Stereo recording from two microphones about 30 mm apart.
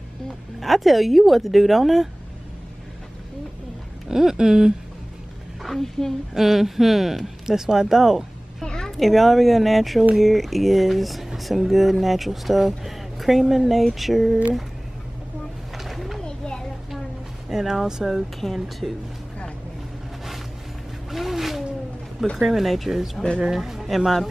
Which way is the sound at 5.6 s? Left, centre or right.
Centre.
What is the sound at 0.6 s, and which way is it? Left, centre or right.
Speech, centre.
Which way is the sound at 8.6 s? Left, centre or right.
Left.